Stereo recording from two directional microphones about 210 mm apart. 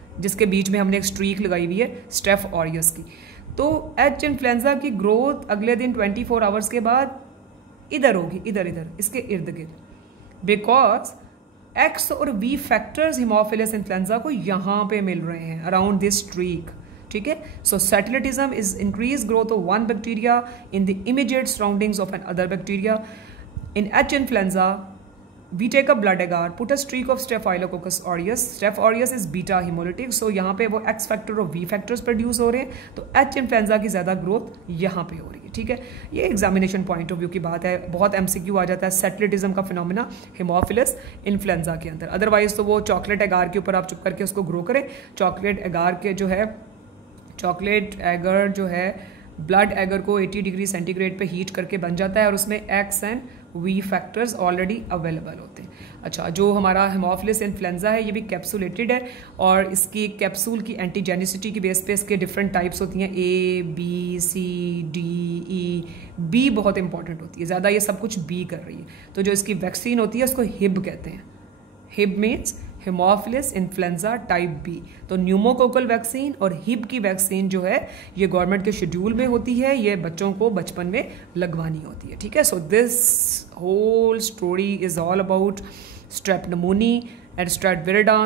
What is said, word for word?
जिसके बीच में हमने एक स्ट्रीक लगाई हुई है स्ट्रेफ ऑरियस की। तो एच इन्फ्लुएंजा की ग्रोथ अगले दिन ट्वेंटी फोर आवर्स के बाद इधर होगी, इधर इधर इसके इर्द गिर्द, बिकॉज एक्स और वी फैक्टर्स हीमोफिलस इन्फ्लुएंजा को यहाँ पे मिल रहे हैं अराउंड दिस स्ट्रीक, ठीक है। सो सेटेलाइटिज्म is increase growth of one bacteria in the immediate surroundings of N other bacteria. In H influenza we take a blood agar, put a streak of Staphylococcus aureus. Staph aureus is beta hemolytic, so यहाँ पे वो X factor और V factors produce हो रहे हैं, तो H influenza की ज़्यादा ग्रोथ यहाँ पे हो रही है, ठीक है। ये एग्जामिनेशन पॉइंट ऑफ व्यू की बात है, बहुत एमसीक्यू आ जाता है सेटेलाइटिज्म का फिनोमिना हीमोफिलस इन्फ्लुएंजा के अंदर। अदरवाइज तो वो चॉकलेट एगार के ऊपर आप चुप करके उसको ग्रो करें। चॉकलेट एगार के जो है चॉकलेट एगर जो है ब्लड एगर को अस्सी डिग्री सेंटीग्रेड पे हीट करके बन जाता है और उसमें x and we factors already available होते हैं। अच्छा, जो हमारा हीमोफिलस इन्फ्लुएंजा है ये भी कैप्सुलेटेड है और इसकी कैप्सूल की एंटीजेनिसिटी की बेस पे इसके डिफरेंट टाइप्स होती हैं, A B C D E. B बहुत इंपॉर्टेंट होती है, ज़्यादा ये सब कुछ बी कर रही है। तो जो इसकी वैक्सीन होती है उसको हिब कहते हैं। हिब means Haemophilus influenza type B. तो न्यूमोकोकल वैक्सीन और हिब की वैक्सीन जो है ये गवर्नमेंट के शेड्यूल में होती है, ये बच्चों को बचपन में लगवानी होती है, ठीक है। So this whole story is all about स्ट्रेप्टोनिमोनी and स्ट्रेप्टोविरिडान।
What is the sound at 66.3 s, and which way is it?
A woman's voice, 50° right (ahead or behind).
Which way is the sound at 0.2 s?
50° right (ahead or behind).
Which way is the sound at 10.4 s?
50° right (ahead or behind).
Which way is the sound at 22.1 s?
50° right (ahead or behind).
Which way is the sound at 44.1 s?
50° right (ahead or behind).